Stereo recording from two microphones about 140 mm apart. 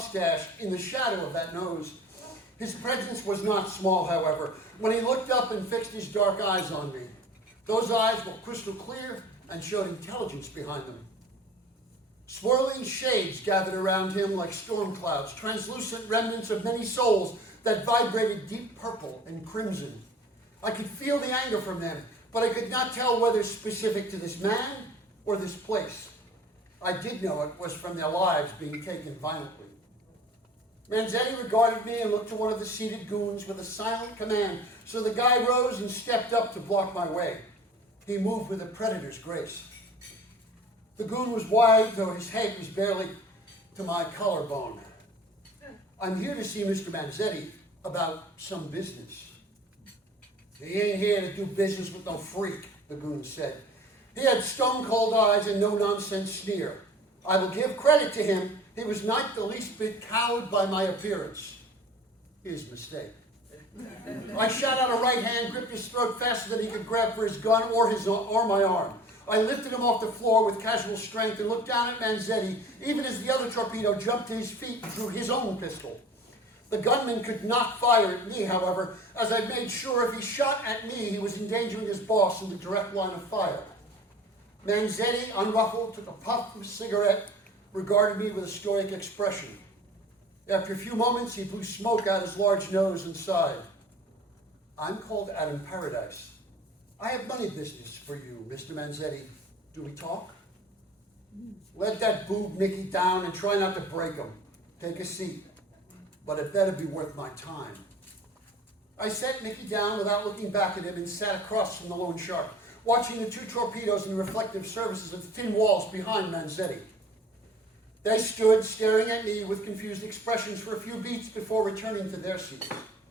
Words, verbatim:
mustache in the shadow of that nose. His presence was not small, however, when he looked up and fixed his dark eyes on me. Those eyes were crystal clear and showed intelligence behind them. Swirling shades gathered around him like storm clouds, translucent remnants of many souls that vibrated deep purple and crimson. I could feel the anger from them, but I could not tell whether specific to this man or this place. I did know it was from their lives being taken violently. Manzetti regarded me and looked to one of the seated goons with a silent command, so the guy rose and stepped up to block my way. He moved with a predator's grace. The goon was wide, though his head was barely to my collarbone. I'm here to see Mister Manzetti about some business. He ain't here to do business with no freak, the goon said. He had stone-cold eyes and no-nonsense sneer. I will give credit to him. He was not the least bit cowed by my appearance. His mistake. I shot out a right hand, gripped his throat faster than he could grab for his gun or his or my arm. I lifted him off the floor with casual strength and looked down at Manzetti, even as the other torpedo jumped to his feet and drew his own pistol. The gunman could not fire at me, however, as I made sure if he shot at me, he was endangering his boss in the direct line of fire. Manzetti, unruffled, took a puff of a cigarette, regarded me with a stoic expression. After a few moments, he blew smoke out his large nose and sighed. I'm called Adam Paradise. I have money business for you, Mister Manzetti. Do we talk? Let that boob Nicky down and try not to break him. Take a seat, but it better be worth my time. I set Nicky down without looking back at him and sat across from the loan shark, watching the two torpedoes and reflective surfaces of the tin walls behind Manzetti. They stood staring at me with confused expressions for a few beats before returning to their seats.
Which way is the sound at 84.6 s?
20° left (ahead or behind).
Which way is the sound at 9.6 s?
20° left (ahead or behind).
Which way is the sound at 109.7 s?
20° left (ahead or behind).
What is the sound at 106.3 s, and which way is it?
Speech, 20° left (ahead or behind).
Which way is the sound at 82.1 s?
20° left (ahead or behind).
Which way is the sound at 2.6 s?
20° left (ahead or behind).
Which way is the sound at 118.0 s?
20° left (ahead or behind).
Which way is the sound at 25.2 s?
20° left (ahead or behind).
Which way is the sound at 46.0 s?
20° left (ahead or behind).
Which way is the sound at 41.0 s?
20° left (ahead or behind).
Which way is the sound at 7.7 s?
20° left (ahead or behind).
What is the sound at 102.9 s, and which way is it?
Speech, 20° left (ahead or behind).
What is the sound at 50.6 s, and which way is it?
A man's voice, 20° left (ahead or behind).